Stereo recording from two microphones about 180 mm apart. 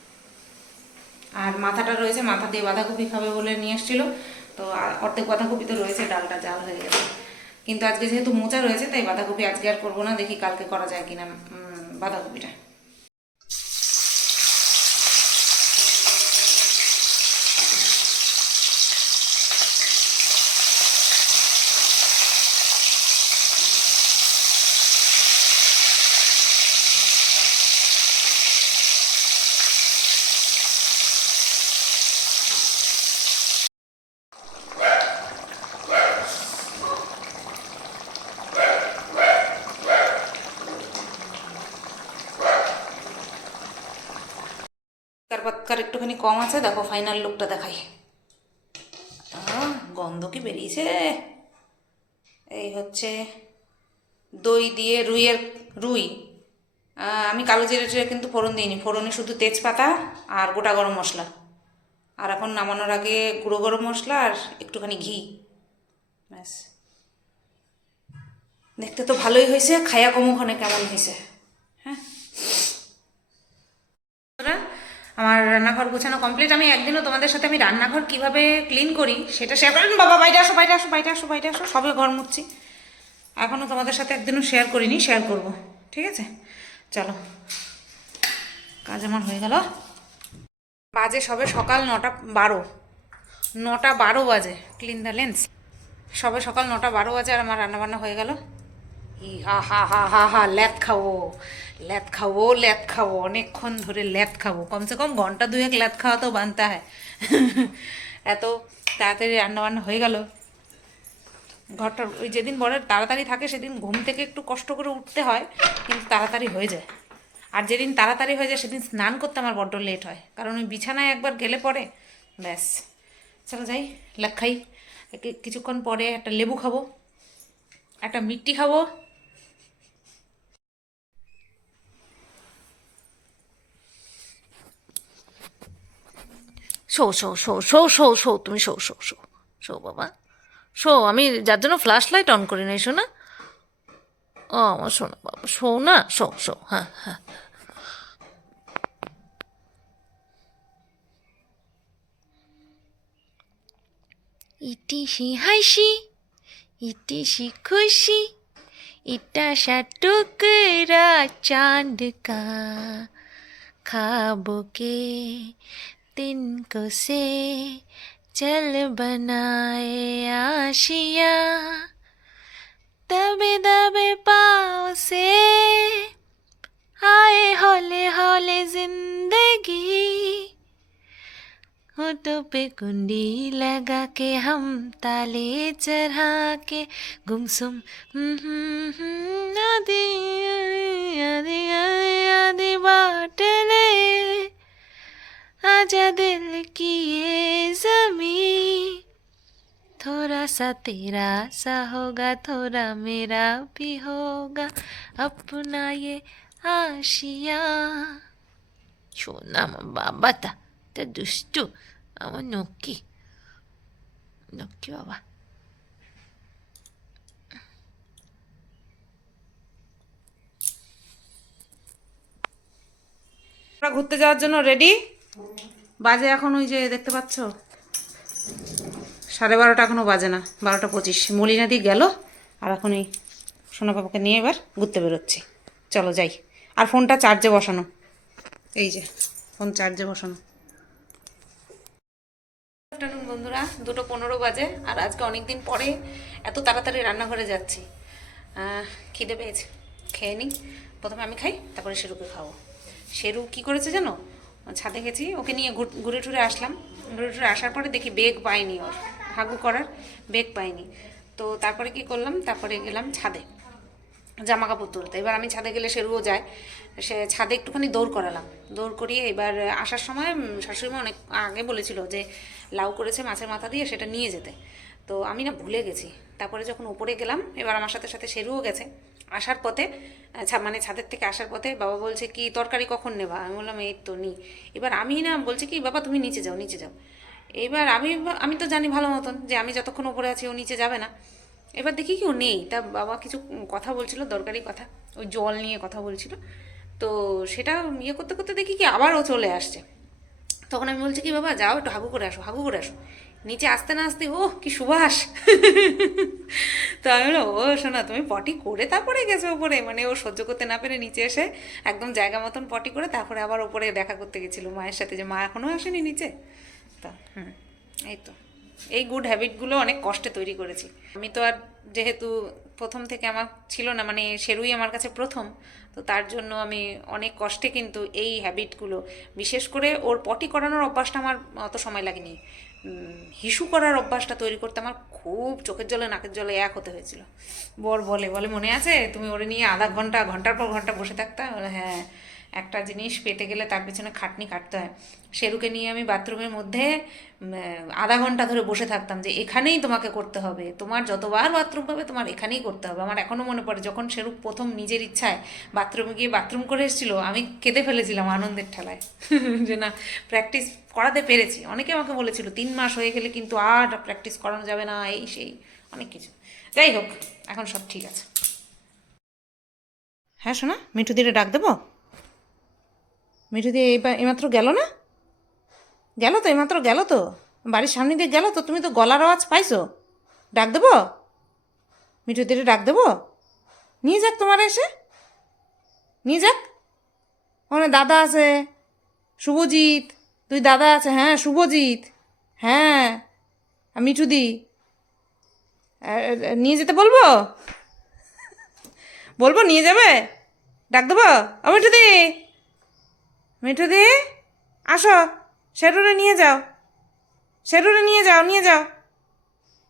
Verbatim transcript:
আর মাথাটা রয়েছে, মাথা দিয়ে বাঁধাকপি খাবে বলে নিয়ে এসেছিলো, তো অর্ধেক বাঁধাকপি তো রয়েছে, ডালটা জাল হয়ে গেছে। কিন্তু আজকে যেহেতু মোচা রয়েছে তাই বাঁধাকপি আজকে আর করবো না, দেখি কালকে করা যায় কিনা বাঁধাকপিটা। পাতকার একটুখানি কম আছে, দেখো ফাইনাল লুকটা দেখাই। গন্ধ কি বেরিয়েছে! এই হচ্ছে দই দিয়ে রুইয়ের রুই। আমি কালো জিরে টিরে কিন্তু ফোড়ন দিইনি, ফোড়নে শুধু তেজপাতা আর গোটা গরম মশলা, আর এখন নামানোর আগে গুঁড়ো গরম মশলা আর একটুখানি ঘি, ব্যাস। দেখতে তো ভালোই হয়েছে, খায়া কমোখানে কেমন হয়েছে। হ্যাঁ, আমার রান্নাঘর গোছানো কমপ্লিট। আমি একদিনও তোমাদের সাথে আমি রান্নাঘর কিভাবে ক্লিন করি সেটা শেয়ার করেন। বাবা বাইরে আসো, বাইরে আসো, বাইরে আসো, বাইরে আসো, সবে ঘর মুছছি, এখনও তোমাদের সাথে একদিনও শেয়ার করিনি, শেয়ার করব, ঠিক আছে? চলো, কাজ আমার হয়ে গেল। বাজে সবে সকাল নটা বারো নটা বারো বাজে, ক্লিন দ্য লেন্স। সবে সকাল নটা বারো বাজে আর আমার রান্নাবান্না হয়ে গেল। ই হা হা হা হা হা ল্যাদ খাবো, ল্যাদ খাবো, ল্যাদ খাবো, অনেকক্ষণ ধরে ল্যাদ খাবো, কমসে কম ঘন্টা দুয়েক ল্যাদ খাওয়া তো বানতে হয়। এত তাড়াতাড়ি রান্নাবান্না হয়ে গেল। ঘরটা ওই যেদিন বড় তাড়াতাড়ি থাকে সেদিন ঘুম থেকে একটু কষ্ট করে উঠতে হয়, কিন্তু তাড়াতাড়ি হয়ে যায়। আর যেদিন তাড়াতাড়ি হয়ে যায় সেদিন স্নান করতে আমার বড্ড লেট হয়, কারণ ওই বিছানায় একবার গেলে পরে ব্যাস। চলো যাই, ল্যাদ খাই। কিছুক্ষণ পরে একটা লেবু খাবো, একটা মিষ্টি খাবো। Show show show show show show তুমি শো শো শো শো বাবা শো। আমি যার জন্য ফ্ল্যাশ লাইট অন করি না, শোনা ও আমার শোনা বাবা, শো না, শো শো। হ্যাঁ হ্যাঁ, ইটিসি হাসি, ইটিসি খুশি, ইটা সা টুকরা চাঁদ কা, ख्वाबों के तिनको से चल बनाए आशिया, दबे दबे पाँव से आए हौले हौले जिंदगी, होठों पे कुंडी लगा के हम ताले चढ़ा के गुमसुम आदि आदि आदि बाटले, आजा दिल की ये ज़मीं, थोड़ा सा तेरा सा होगा, थोड़ा मेरा भी होगा, अपना ये आशिया। शोना बाबा था তা দুষ্টু আমার নক্কি, নক্কি বাবা। আমরা ঘুরতে যাওয়ার জন্য রেডি। বাজে এখন ওই যে দেখতে পাচ্ছ সাড়ে বারোটা, এখনও বাজে না, বারোটা পঁচিশ। মলিনা দি গেল আর এখন এই সোনা বাবাকে নিয়ে এবার ঘুরতে বেরোচ্ছি। চলো যাই। আর ফোনটা চার্জে বসানো, এই যে ফোন চার্জে বসানো। আফটারনুন বন্ধুরা, দুটো পনেরো বাজে আর আজকে অনেক দিন পরে এত তাড়াতাড়ি রান্নাঘরে যাচ্ছি। খিদে পেয়েছে, খেয়ে নিই। প্রথমে আমি খাই, তারপরে শেরুকে খাবো। শেরু কী করেছে জানো, ছাদে গেছি, ওকে নিয়ে ঘুরে টুরে আসলাম। ঘুরে টুরে আসার পরে দেখি বেগ পাইনি, ওর হাগু করার বেগ পাইনি। তো তারপরে কি করলাম, তারপরে গেলাম ছাদে জামা কাপড় তুলতে। এবার আমি ছাদে গেলে শেরুও যায়, সে ছাদে একটুখানি দৌড় করালাম। দৌড় করিয়ে এবার আসার সময় শাশুড়িমা অনেক আগে বলেছিল যে লাউ করেছে মাছের মাথা দিয়ে, সেটা নিয়ে যেতে। তো আমি না ভুলে গেছি। তারপরে যখন উপরে গেলাম, এবার আমার সাথে সাথে শেরুও গেছে। আসার পথে মানে ছাদের থেকে আসার পথে বাবা বলছে কি তরকারি কখন নেবা? আমি বললাম এই তো নি। এবার আমি না বলছি কি বাবা তুমি নিচে যাও, নিচে যাও। এবার আমি আমি তো জানি ভালো মতন যে আমি যতক্ষণ উপরে আছি ও নিচে যাবে না। এবার দেখি কি ও নেই। তা বাবা কিছু কথা বলছিল, দরকারি কথা, ওই জল নিয়ে কথা বলছিল। তো সেটা ইয়ে করতে করতে দেখি কি আবার ও চলে আসছে। তখন আমি বলছি কি বাবা যাও একটু হাগু করে আসো, হাগু করে আসো। নিচে আসতে না আসতে ও কি সুবাস। তো আমি বললাম ও শোনা তুমি পটি করে তারপরে গেছো ওপরে, মানে ও সহ্য করতে না পেরে নিচে এসে একদম জায়গা মতন পটি করে তারপরে আবার ওপরে দেখা করতে গেছিলো মায়ের সাথে, যে মা এখনও আসেনি নিচে। তা হুম এই তো এই গুড হ্যাবিটগুলো অনেক কষ্টে তৈরি করেছি আমি। তো আর যেহেতু প্রথম থেকে আমার ছিল না, মানে শেরুই আমার কাছে প্রথম, তো তার জন্য আমি অনেক কষ্টে কিন্তু এই হ্যাবিটগুলো, বিশেষ করে ওর পটি করানোর অভ্যাসটা আমার অত সময় লাগেনি, হিসু করার অভ্যাসটা তৈরি করতে আমার খুব চোখের জলে নাকের জলে এক হতে হয়েছিল। বর বলে বলে মনে আছে তুমি ওরে নিয়ে আধা ঘন্টা ঘন্টার পর ঘন্টা বসে থাকতে? হ্যাঁ, একটা জিনিস পেতে গেলে তার পেছনে খাটনি কাটতে হয়। শেরুকে নিয়ে আমি বাথরুমের মধ্যে আধা ঘন্টা ধরে বসে থাকতাম যে এখানেই তোমাকে করতে হবে, তোমার যতবার বাথরুম পাবে তোমার এখানেই করতে হবে। আমার এখনও মনে পড়ে যখন শেরু প্রথম নিজের ইচ্ছায় বাথরুমে গিয়ে বাথরুম করে এসেছিলো, আমি কেঁদে ফেলেছিলাম আনন্দের ঠেলায় যে না প্র্যাকটিস করাতে পেরেছি। অনেকে আমাকে বলেছিল তিন মাস হয়ে গেলে কিন্তু আর প্র্যাকটিস করানো যাবে না, এই সেই অনেক কিছু। যাই হোক, এখন সব ঠিক আছে। হ্যাঁ শোনা, মিঠু দিরে ডাক দেবো? মিঠু দিয়ে এইবার এইমাত্র গেল না? গেল তো, এইমাত্র গেল তো, বাড়ির সামনে দিয়ে গেল তো। তুমি তো গলার আওয়াজ পাইছো। ডাক দেবো? মিঠু দিয়ে ডাক দেবো? নিয়ে যাক তোমার, এসে নিয়ে যাক। ওখানে দাদা আছে, শুভজিৎ, তুই দাদা আছে। হ্যাঁ শুভজিৎ, হ্যাঁ মিঠু দি নিয়ে যেতে বলবো, বলবো নিয়ে যাবে। ডাক দেবো? ও মিঠু দি, মিঠু দি আসো, শেরুরে নিয়ে যাও, শেরুরে নিয়ে যাও, নিয়ে যাও।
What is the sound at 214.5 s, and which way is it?
A man's voice, centre (ahead or behind).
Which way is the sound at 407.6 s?
10° right (ahead or behind).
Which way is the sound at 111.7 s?
5° left (ahead or behind).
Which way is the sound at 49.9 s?
5° left (ahead or behind).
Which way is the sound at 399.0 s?
5° right (ahead or behind).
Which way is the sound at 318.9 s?
Centre (ahead or behind).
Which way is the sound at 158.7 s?
Centre (ahead or behind).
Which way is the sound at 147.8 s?
Centre (ahead or behind).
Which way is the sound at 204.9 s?
Centre (ahead or behind).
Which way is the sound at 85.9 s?
5° left (ahead or behind).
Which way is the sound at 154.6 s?
Centre (ahead or behind).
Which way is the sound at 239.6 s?
25° left (ahead or behind).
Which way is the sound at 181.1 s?
Centre (ahead or behind).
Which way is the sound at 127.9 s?
Centre (ahead or behind).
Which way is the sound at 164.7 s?
Centre (ahead or behind).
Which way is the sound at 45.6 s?
Centre (ahead or behind).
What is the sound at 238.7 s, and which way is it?
Speech, 40° left (ahead or behind).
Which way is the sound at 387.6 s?
5° right (ahead or behind).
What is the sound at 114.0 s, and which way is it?
A woman's voice, 5° left (ahead or behind).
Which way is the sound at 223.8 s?
5° right (ahead or behind).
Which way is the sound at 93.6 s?
5° left (ahead or behind).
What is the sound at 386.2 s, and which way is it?
Speech, 5° right (ahead or behind).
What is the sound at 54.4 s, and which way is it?
A woman's voice, 5° left (ahead or behind).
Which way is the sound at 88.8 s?
Centre (ahead or behind).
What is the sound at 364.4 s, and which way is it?
A woman's voice, centre (ahead or behind).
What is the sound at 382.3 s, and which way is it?
Speech, 5° right (ahead or behind).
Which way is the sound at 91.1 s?
Centre (ahead or behind).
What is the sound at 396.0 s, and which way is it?
A woman's voice, 5° right (ahead or behind).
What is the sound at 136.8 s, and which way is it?
Speech, centre (ahead or behind).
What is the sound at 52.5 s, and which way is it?
A woman's voice, 5° left (ahead or behind).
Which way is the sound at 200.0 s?
Centre (ahead or behind).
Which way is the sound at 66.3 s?
5° left (ahead or behind).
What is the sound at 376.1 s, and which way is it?
A woman's voice, 5° right (ahead or behind).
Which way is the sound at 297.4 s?
5° left (ahead or behind).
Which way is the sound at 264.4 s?
Centre (ahead or behind).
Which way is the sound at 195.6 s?
Centre (ahead or behind).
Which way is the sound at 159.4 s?
5° right (ahead or behind).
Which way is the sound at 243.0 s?
Centre (ahead or behind).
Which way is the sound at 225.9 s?
Centre (ahead or behind).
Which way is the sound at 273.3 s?
Centre (ahead or behind).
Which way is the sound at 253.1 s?
Centre (ahead or behind).